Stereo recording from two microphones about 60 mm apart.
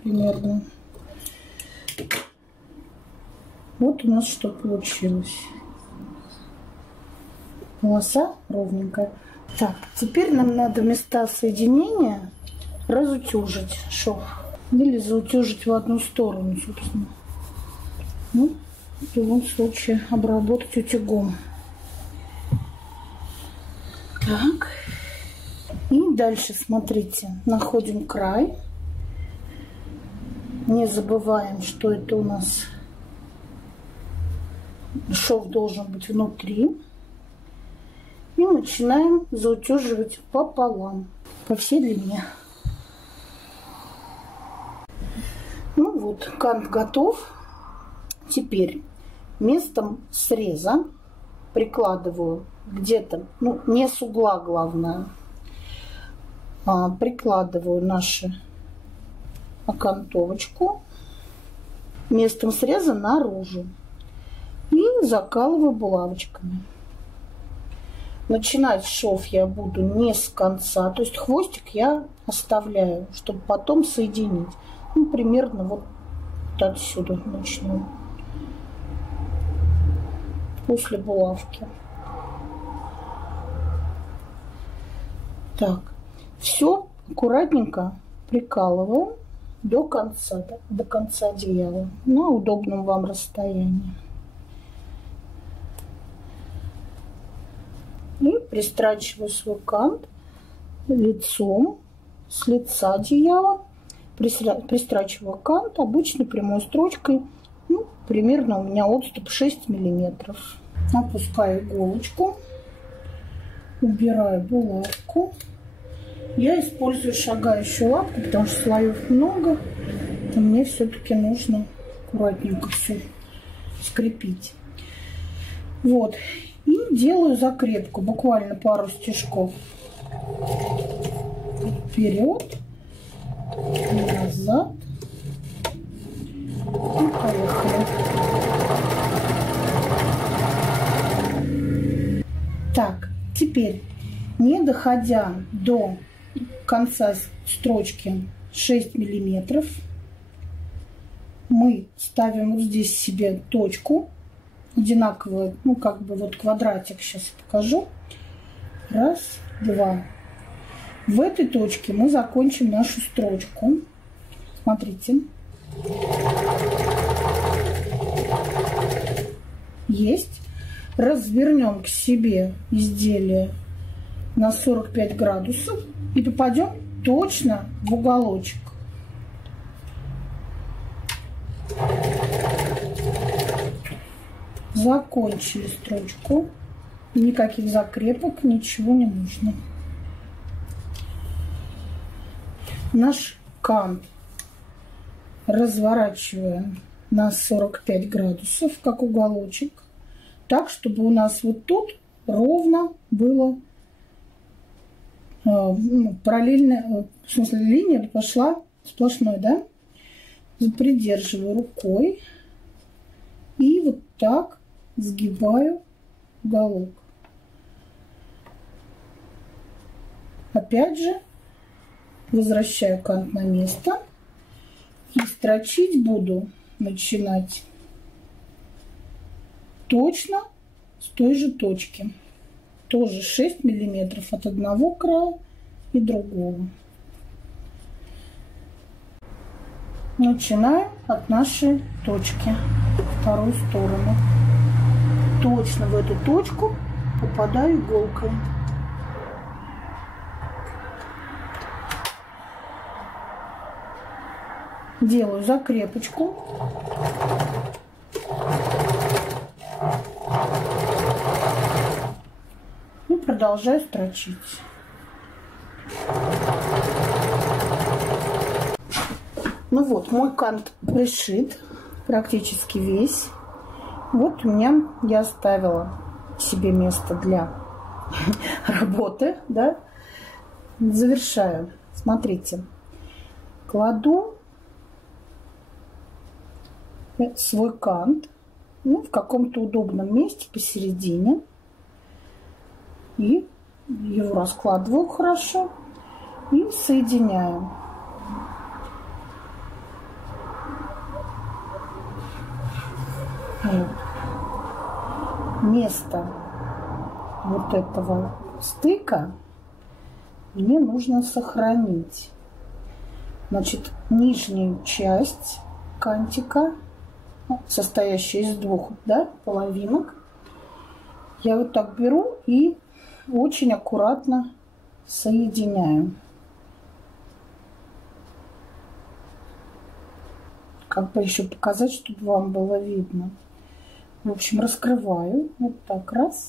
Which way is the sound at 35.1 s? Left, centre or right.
Left.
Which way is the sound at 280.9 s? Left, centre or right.
Left.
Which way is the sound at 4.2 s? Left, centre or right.
Left.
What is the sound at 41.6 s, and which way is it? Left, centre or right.
Speech, left.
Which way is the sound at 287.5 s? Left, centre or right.
Centre.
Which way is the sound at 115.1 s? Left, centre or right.
Left.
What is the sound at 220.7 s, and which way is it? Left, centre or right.
Speech, left.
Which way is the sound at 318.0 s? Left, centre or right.
Left.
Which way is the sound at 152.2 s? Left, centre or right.
Left.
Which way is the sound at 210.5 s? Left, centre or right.
Left.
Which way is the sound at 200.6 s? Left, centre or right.
Left.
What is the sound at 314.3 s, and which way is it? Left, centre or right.
Speech, left.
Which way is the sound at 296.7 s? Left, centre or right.
Left.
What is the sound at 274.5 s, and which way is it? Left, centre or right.
Speech, left.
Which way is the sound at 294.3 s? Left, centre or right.
Left.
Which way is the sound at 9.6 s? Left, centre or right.
Left.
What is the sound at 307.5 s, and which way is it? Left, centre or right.
A woman's voice, left.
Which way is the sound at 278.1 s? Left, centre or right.
Left.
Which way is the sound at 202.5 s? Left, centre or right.
Left.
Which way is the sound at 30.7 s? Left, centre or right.
Left.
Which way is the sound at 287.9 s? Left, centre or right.
Left.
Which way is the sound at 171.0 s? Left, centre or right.
Left.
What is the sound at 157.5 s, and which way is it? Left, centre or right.
A woman's voice, left.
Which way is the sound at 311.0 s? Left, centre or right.
Left.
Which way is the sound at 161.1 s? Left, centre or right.
Left.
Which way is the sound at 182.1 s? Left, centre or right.
Centre.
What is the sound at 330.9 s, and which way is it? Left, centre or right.
Speech, left.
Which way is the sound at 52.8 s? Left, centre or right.
Centre.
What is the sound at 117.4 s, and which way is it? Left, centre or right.
Speech, left.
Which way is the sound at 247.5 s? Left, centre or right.
Centre.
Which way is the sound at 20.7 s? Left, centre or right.
Left.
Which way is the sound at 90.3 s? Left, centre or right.
Centre.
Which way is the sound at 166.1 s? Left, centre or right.
Centre.